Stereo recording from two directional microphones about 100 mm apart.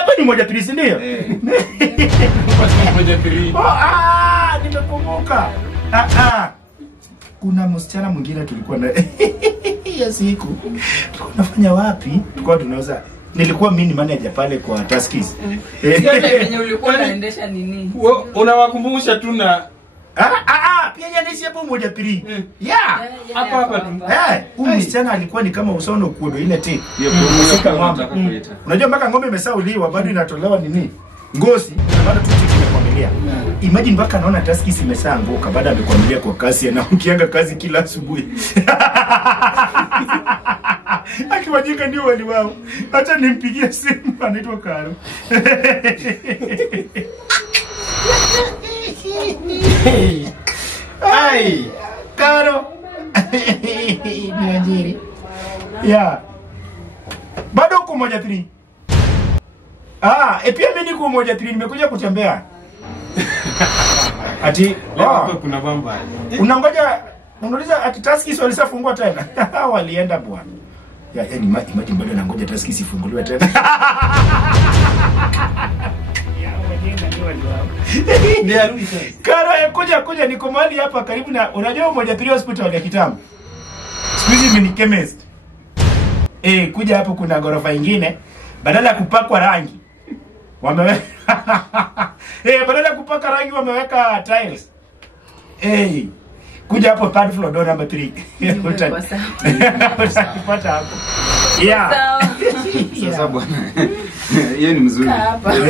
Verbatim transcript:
Ni moja pili si ndio? Eh. Kwa moja pili. Oh, ah, nimekumbuka. Ah ah. Kuna msichana mwingine tulikuwa na ya siku. Tunafanya wapi? Tulikuwa tunauza. Nilikuwa mimi manager pale kwa Taskis. Sio venye ulikuwa unaendesha nini? Unawakumbusha tu na ah ah pia yanaishi hapo moja pili. Yeah. Hapa hapa tu. Eh, huyu msichana alikuwa ni kama usono kuodo ile tape. Ndio ng'ombe. Unajua mpaka ng'ombe imesauliwa bado inatolewa nini? Ngozi bado tu tumekwamilia. Imagine mpaka naona Taskis imesanguka baada ya kukwamilia kwa kasi na ukianga kazi kila asubuhi. Akiwajika ndio wali wao. Acha nimpigie simu anaitwa Karo. Ai, Karo. Niajiri. Yeah. Bado uko moja three. Ah, e pia mimi niko moja three nimekuja kutembea. Ati leo kuna bamba. Unangoja unauliza ati Taskis walisafungwa tena. Walienda bwana. Ya yani imagine bado nangoja Taskis ifunguliwe tena. Ya wajenga ndio waliwao. Ni arudi sasa. Karo kuja kuja niko mahali hapa karibu na unajua moja pili hospital ya Kitambo. Squeeze ni chemist. Eh kuja hapo kuna gorofa nyingine badala ya kupakwa rangi wameweka eh badala ya kupaka rangi wameweka tiles. Eh kuja hapo third floor door number three. Utapata hapo. Yeah. Sasa bwana. Yeye ni mzuri.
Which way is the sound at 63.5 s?
Centre (ahead or behind).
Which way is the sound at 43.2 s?
20° right (ahead or behind).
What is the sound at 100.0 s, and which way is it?
A man's voice, 15° right (ahead or behind).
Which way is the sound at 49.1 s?
20° right (ahead or behind).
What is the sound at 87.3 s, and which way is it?
A man's voice, 20° right (ahead or behind).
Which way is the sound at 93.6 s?
15° left (ahead or behind).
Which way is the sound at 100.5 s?
Centre (ahead or behind).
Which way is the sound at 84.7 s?
15° right (ahead or behind).